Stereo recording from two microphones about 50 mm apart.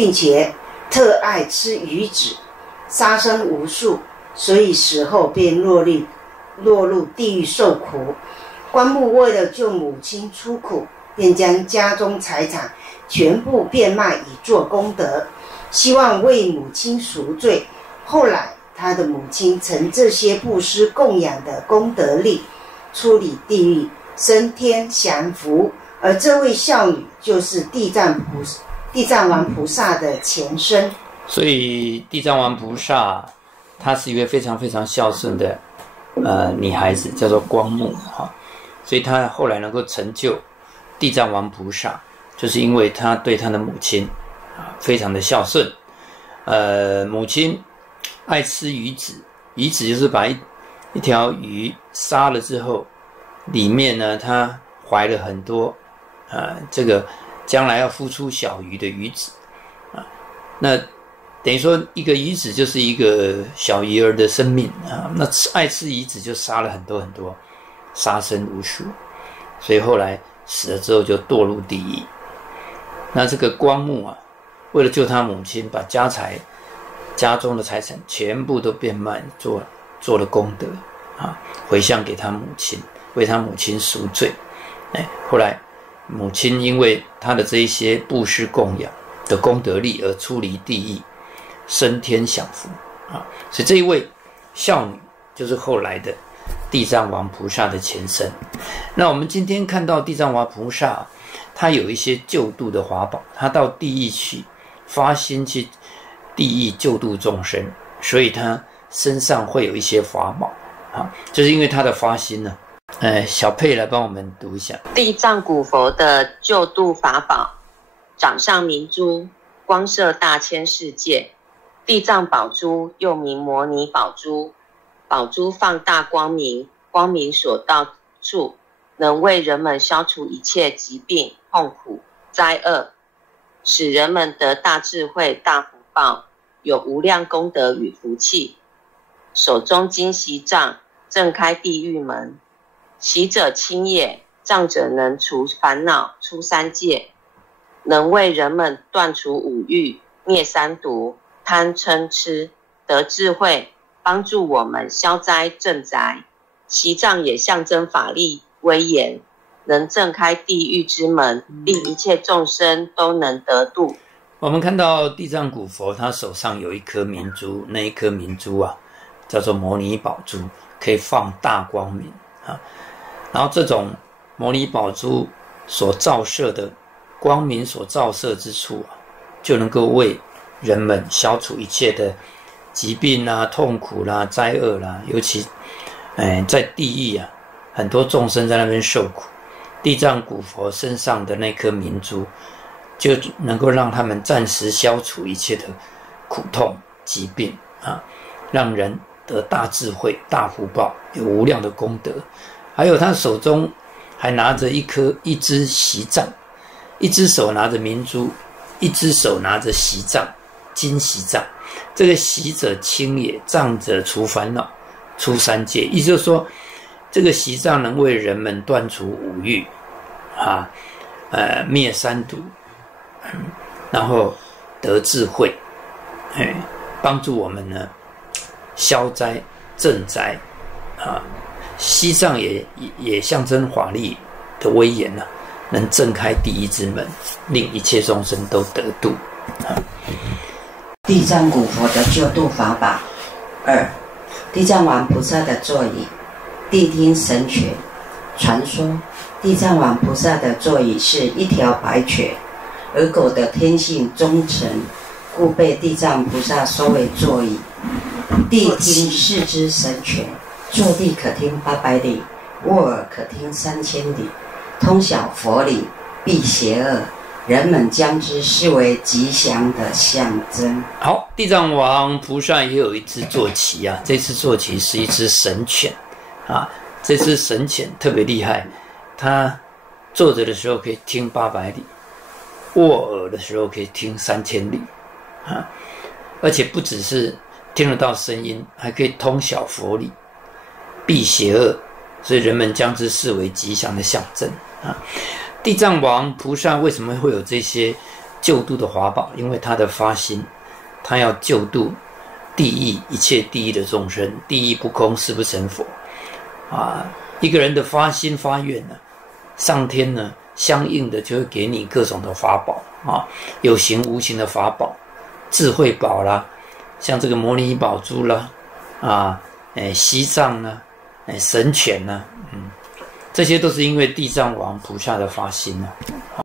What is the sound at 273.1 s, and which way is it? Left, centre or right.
Speech, centre.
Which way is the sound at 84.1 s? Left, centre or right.
Centre.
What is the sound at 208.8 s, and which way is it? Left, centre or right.
Speech, centre.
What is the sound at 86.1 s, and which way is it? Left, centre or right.
Speech, centre.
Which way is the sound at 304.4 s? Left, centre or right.
Right.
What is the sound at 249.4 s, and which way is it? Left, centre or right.
Speech, centre.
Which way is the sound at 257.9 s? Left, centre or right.
Centre.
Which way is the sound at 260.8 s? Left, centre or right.
Centre.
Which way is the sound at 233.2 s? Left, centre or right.
Centre.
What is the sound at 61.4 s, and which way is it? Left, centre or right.
Speech, centre.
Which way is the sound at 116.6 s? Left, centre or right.
Right.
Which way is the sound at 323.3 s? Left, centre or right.
Centre.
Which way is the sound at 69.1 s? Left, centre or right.
Centre.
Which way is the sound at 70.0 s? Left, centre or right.
Centre.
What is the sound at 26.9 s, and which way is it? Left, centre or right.
A woman's voice, centre.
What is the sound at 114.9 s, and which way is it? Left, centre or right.
Speech, right.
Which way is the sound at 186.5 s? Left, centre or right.
Centre.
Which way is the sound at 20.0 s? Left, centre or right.
Centre.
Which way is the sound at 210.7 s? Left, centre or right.
Centre.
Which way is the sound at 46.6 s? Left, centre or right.
Centre.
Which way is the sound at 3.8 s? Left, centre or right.
Centre.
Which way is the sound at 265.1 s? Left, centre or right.
Centre.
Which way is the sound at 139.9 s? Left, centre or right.
Right.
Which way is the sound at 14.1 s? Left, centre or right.
Centre.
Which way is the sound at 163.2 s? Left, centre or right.
Right.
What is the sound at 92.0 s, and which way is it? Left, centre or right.
Speech, centre.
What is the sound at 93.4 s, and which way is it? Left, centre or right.
Speech, centre.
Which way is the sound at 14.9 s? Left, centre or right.
Centre.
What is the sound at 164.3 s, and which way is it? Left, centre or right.
Speech, centre.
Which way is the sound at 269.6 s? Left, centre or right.
Right.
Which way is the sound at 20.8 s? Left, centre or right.
Centre.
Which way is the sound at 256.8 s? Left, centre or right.
Centre.